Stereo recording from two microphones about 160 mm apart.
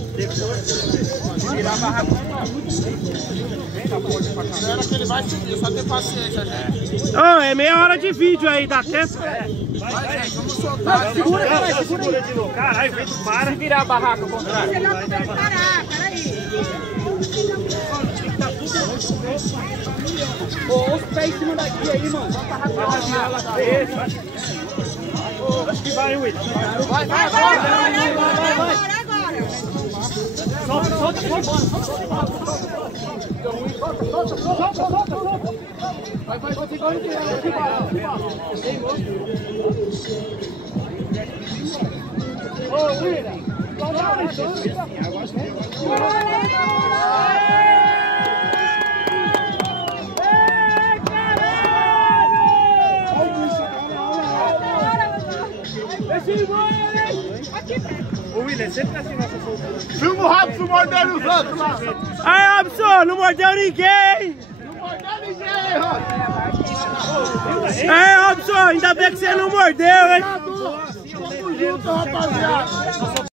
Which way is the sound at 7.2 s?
5° right (ahead or behind).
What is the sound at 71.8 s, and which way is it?
Speech, 10° left (ahead or behind).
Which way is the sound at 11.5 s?
20° right (ahead or behind).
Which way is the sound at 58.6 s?
Centre (ahead or behind).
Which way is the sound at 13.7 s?
5° left (ahead or behind).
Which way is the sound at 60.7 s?
45° left (ahead or behind).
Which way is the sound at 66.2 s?
30° left (ahead or behind).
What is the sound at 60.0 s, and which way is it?
A man's voice, 30° left (ahead or behind).